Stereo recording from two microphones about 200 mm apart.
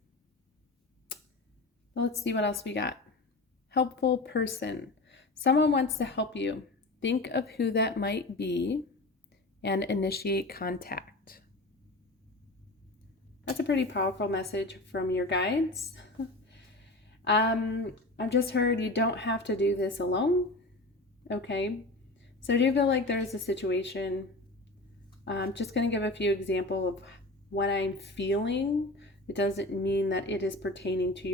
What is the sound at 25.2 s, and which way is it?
Speech, 60° left (ahead or behind).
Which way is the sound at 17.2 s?
60° left (ahead or behind).